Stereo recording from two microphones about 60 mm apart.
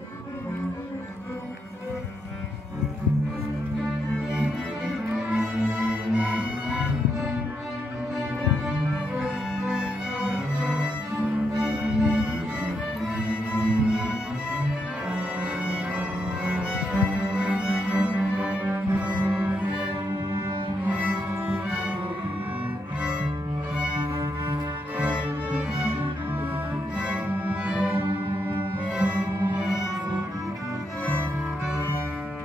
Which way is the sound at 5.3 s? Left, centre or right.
Centre.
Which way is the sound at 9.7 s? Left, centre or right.
Centre.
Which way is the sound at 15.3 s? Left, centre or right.
Centre.